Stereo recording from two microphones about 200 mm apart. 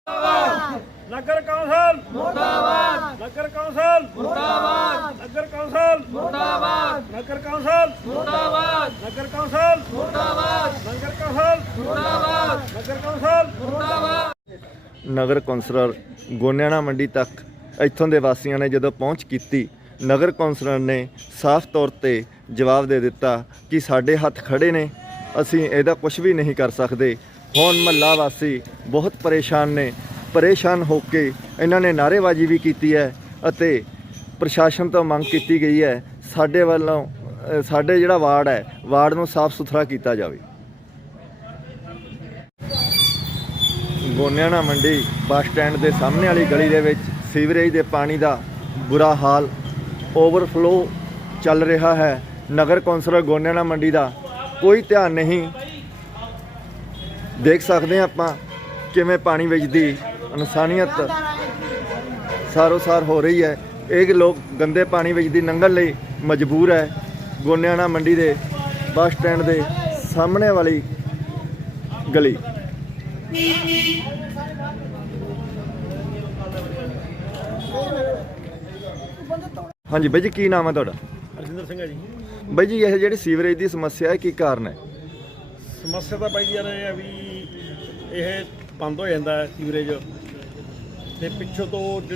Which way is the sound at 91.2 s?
10° left (ahead or behind).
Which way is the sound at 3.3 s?
5° right (ahead or behind).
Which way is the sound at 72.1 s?
10° left (ahead or behind).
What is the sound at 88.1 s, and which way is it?
Speech, 5° left (ahead or behind).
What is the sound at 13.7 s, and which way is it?
Speech, centre (ahead or behind).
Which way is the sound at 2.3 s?
5° left (ahead or behind).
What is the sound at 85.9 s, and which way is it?
Speech, 5° left (ahead or behind).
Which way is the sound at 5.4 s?
10° right (ahead or behind).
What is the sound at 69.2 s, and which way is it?
Speech, 10° left (ahead or behind).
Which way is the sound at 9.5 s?
10° right (ahead or behind).